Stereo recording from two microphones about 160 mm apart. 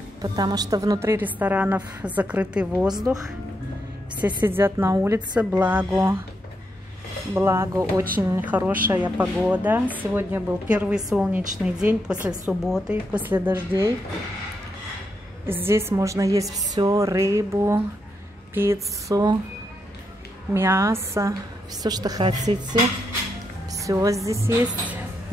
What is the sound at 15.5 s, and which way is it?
A woman's voice, 15° right (ahead or behind).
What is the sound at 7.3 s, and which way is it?
A woman's voice, 15° right (ahead or behind).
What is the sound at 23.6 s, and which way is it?
A woman's voice, 20° right (ahead or behind).